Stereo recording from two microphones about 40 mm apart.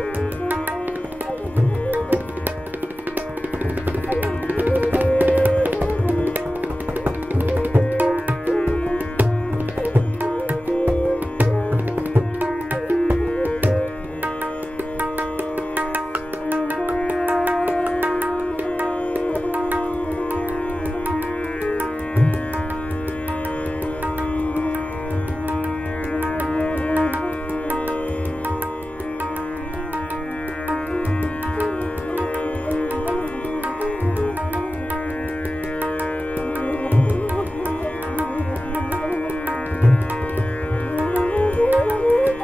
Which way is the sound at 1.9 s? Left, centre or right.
Right.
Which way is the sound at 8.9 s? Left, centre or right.
Right.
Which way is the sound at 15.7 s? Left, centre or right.
Right.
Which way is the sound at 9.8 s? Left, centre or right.
Right.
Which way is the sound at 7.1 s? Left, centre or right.
Right.